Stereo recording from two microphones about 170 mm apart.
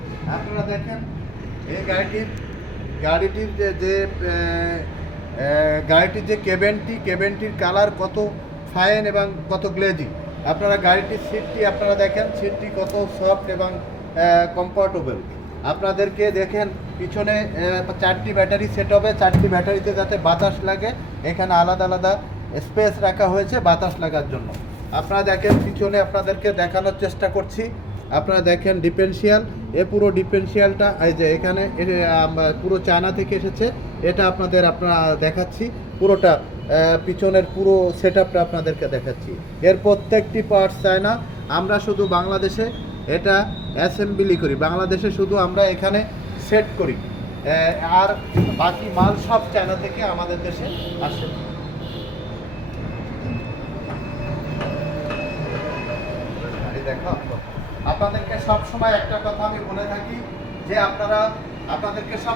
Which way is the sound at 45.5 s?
30° left (ahead or behind).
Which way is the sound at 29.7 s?
35° left (ahead or behind).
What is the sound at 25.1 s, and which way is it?
Speech, 60° left (ahead or behind).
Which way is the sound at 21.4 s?
30° left (ahead or behind).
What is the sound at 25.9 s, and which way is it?
Speech, 75° left (ahead or behind).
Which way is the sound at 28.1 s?
60° left (ahead or behind).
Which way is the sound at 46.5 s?
75° left (ahead or behind).